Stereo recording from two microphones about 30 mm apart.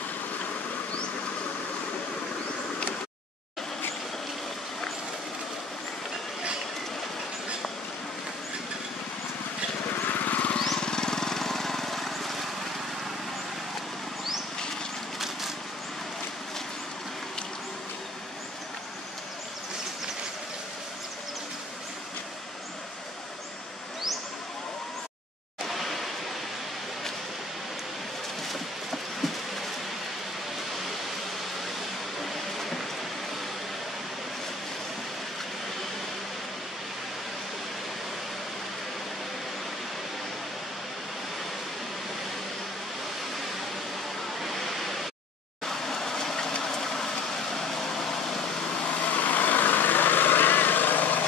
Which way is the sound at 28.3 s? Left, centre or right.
Centre.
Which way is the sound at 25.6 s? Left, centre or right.
Centre.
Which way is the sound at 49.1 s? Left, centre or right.
Left.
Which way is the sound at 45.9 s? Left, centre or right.
Centre.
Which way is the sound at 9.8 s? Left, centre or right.
Left.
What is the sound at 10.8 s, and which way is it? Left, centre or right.
Lawn mower, left.